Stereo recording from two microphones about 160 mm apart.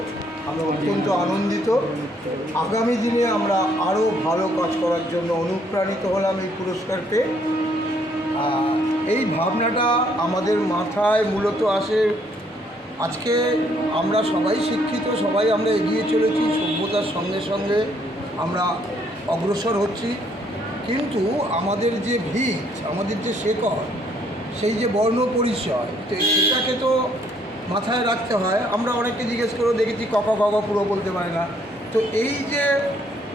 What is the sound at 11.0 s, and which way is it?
Speech, 5° left (ahead or behind).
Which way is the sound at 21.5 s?
45° right (ahead or behind).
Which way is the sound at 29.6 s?
Centre (ahead or behind).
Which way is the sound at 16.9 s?
35° right (ahead or behind).